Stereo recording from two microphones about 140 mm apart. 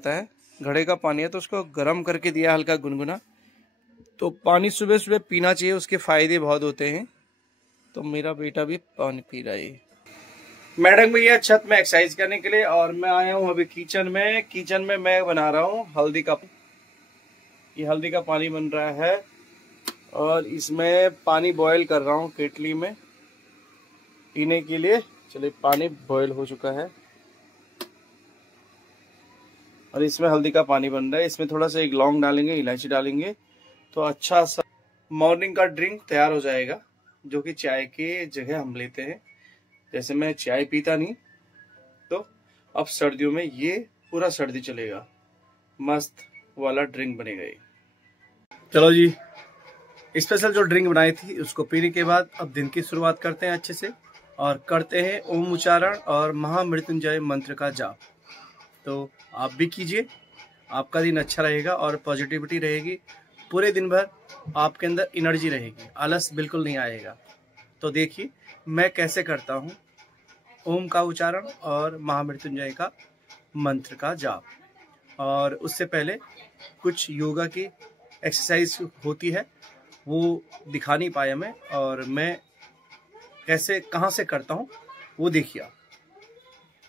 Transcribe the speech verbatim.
है, घड़े का पानी है तो उसको गर्म करके दिया हल्का गुनगुना। तो पानी सुबह सुबह पीना चाहिए, उसके फायदे बहुत होते हैं। तो मेरा बेटा भी पानी पी रहा है। मैडम भैया छत में एक्सरसाइज करने के लिए, और मैं आया हूँ अभी किचन में। किचन में मैं बना रहा हूँ हल्दी का, ये हल्दी का पानी बन रहा है और इसमें पानी बॉयल कर रहा हूँ केटली में पीने के लिए। चलिए पानी बॉयल हो चुका है और इसमें हल्दी का पानी बन रहा है। इसमें थोड़ा सा एक लौंग डालेंगे, इलायची डालेंगे तो अच्छा सा मॉर्निंग का ड्रिंक तैयार हो जाएगा, जो कि चाय के जगह हम लेते हैं। जैसे मैं चाय पीता नहीं, तो अब सर्दियों में ये पूरा सर्दी चलेगा, मस्त वाला ड्रिंक बनेगा ये। चलो जी, स्पेशल जो ड्रिंक बनाई थी उसको पीने के बाद अब दिन की शुरुआत करते हैं अच्छे से और करते हैं ओम उच्चारण और महामृत्युंजय मंत्र का जाप। तो आप भी कीजिए, आपका दिन अच्छा रहेगा और पॉजिटिविटी रहेगी। पूरे दिन भर आपके अंदर एनर्जी रहेगी, आलस बिल्कुल नहीं आएगा। तो देखिए मैं कैसे करता हूँ ओम का उच्चारण और महामृत्युंजय का मंत्र का जाप। और उससे पहले कुछ योगा की एक्सरसाइज होती है, वो दिखा नहीं पाया मैं, और मैं कैसे कहाँ से करता हूँ वो देखिए।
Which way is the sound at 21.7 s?
25° left (ahead or behind).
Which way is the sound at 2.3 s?
35° left (ahead or behind).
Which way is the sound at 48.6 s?
10° left (ahead or behind).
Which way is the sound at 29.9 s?
20° left (ahead or behind).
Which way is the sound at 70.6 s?
10° left (ahead or behind).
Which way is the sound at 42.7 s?
5° left (ahead or behind).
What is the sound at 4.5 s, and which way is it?
Speech, 45° left (ahead or behind).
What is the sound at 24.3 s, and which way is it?
Speech, 25° left (ahead or behind).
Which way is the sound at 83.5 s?
10° left (ahead or behind).